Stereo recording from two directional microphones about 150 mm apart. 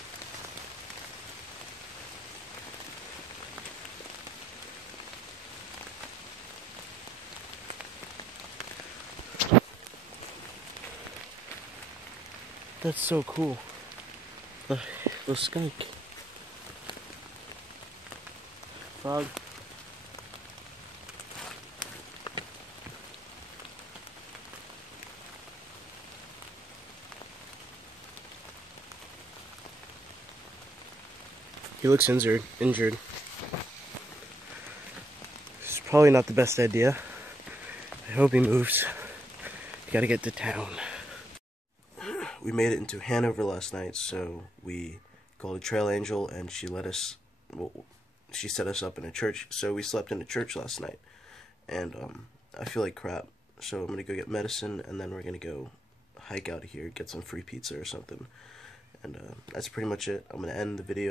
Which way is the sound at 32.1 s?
15° right (ahead or behind).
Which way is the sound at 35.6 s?
20° right (ahead or behind).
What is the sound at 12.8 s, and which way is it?
Speech, 10° right (ahead or behind).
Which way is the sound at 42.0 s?
5° left (ahead or behind).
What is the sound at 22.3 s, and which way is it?
Rain on surface, 30° left (ahead or behind).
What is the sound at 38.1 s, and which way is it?
Speech, 10° right (ahead or behind).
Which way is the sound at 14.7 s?
5° right (ahead or behind).